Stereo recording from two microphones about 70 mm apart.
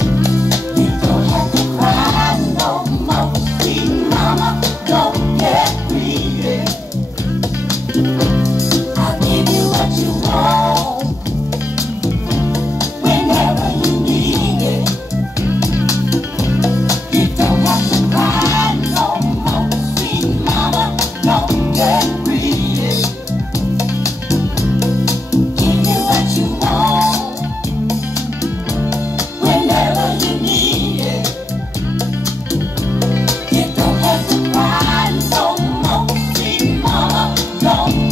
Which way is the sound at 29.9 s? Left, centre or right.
Left.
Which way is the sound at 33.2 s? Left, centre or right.
Left.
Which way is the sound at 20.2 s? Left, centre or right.
Left.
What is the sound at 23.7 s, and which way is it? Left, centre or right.
Music, left.